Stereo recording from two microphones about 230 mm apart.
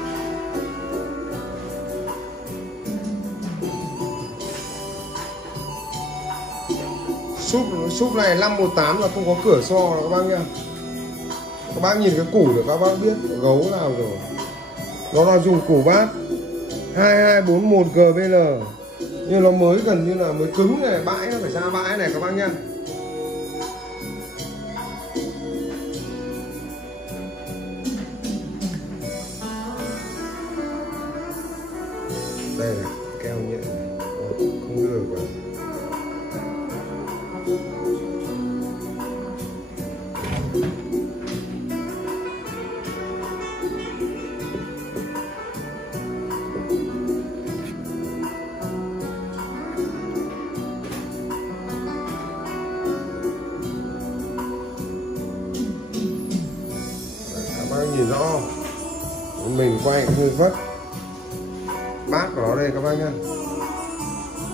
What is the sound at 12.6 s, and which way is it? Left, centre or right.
Speech, right.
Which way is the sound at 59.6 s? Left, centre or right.
Right.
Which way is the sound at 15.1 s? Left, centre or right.
Right.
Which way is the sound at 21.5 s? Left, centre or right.
Centre.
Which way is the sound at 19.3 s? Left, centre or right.
Right.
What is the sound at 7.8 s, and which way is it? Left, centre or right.
Speech, centre.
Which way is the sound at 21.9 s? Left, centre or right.
Centre.